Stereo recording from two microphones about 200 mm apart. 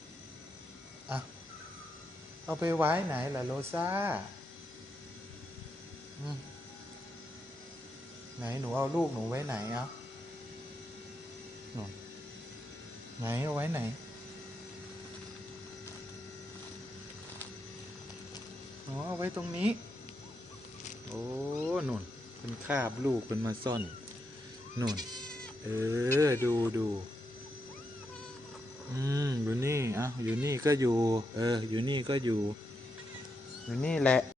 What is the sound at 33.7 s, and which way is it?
Speech, 5° left (ahead or behind).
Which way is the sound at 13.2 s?
10° right (ahead or behind).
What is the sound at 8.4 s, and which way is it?
Speech, 10° right (ahead or behind).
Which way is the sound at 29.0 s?
15° right (ahead or behind).